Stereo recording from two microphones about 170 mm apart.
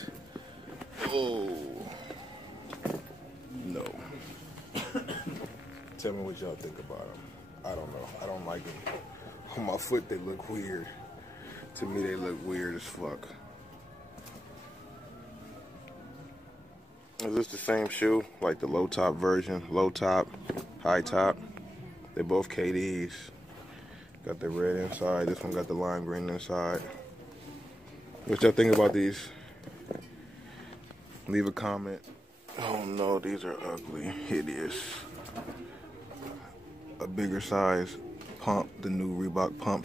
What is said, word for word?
Oh. No. Tell me what y'all think about them. I don't know. I don't like them. On my foot, they look weird. To me, they look weird as fuck. Is this the same shoe? Like the low top version? Low top, high top? They both K Ds. Got the red inside. This one got the lime green inside. What y'all think about these? Leave a comment. Oh no, these are ugly, hideous. A bigger size pump, the new Reebok pump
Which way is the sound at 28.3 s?
5° left (ahead or behind).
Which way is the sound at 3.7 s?
Centre (ahead or behind).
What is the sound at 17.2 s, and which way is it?
Speech, 5° left (ahead or behind).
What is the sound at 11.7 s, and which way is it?
Speech, 5° left (ahead or behind).